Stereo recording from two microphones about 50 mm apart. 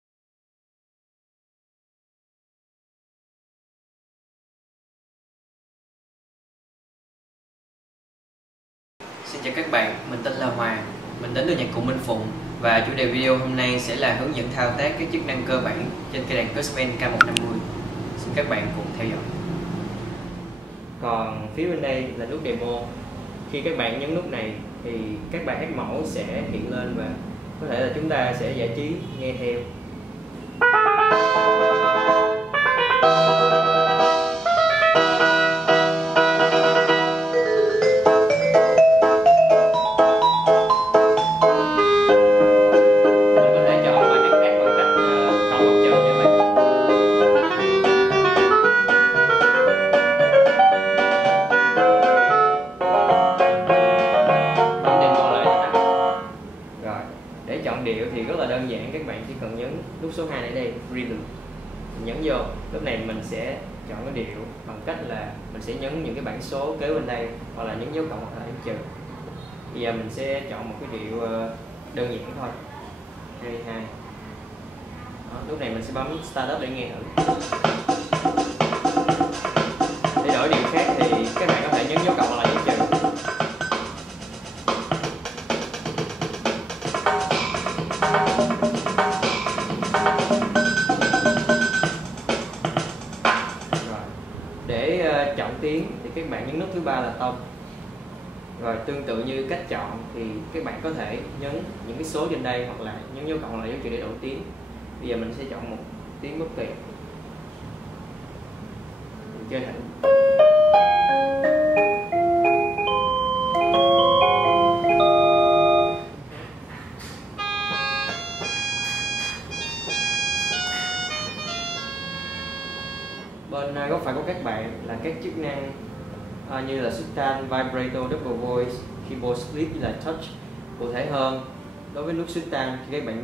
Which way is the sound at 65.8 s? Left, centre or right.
Right.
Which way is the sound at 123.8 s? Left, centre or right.
Right.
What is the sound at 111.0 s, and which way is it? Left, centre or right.
Music, centre.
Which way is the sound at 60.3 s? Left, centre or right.
Centre.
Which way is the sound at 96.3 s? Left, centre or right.
Centre.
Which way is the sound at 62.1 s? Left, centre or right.
Right.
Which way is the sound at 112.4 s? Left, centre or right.
Centre.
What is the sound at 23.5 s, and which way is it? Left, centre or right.
Speech, right.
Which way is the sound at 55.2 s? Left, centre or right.
Centre.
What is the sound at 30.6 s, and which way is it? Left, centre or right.
Music, centre.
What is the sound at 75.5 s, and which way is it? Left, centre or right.
Speech, right.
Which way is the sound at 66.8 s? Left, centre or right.
Centre.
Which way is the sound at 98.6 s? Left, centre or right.
Right.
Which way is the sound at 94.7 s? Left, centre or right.
Right.